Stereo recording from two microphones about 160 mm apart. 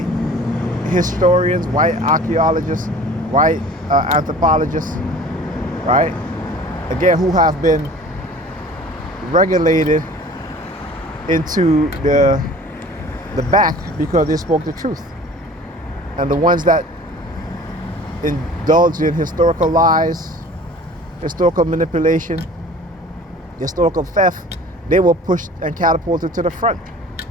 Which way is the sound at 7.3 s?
55° right (ahead or behind).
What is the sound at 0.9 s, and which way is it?
Speech, 55° right (ahead or behind).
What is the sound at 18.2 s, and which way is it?
Speech, 55° right (ahead or behind).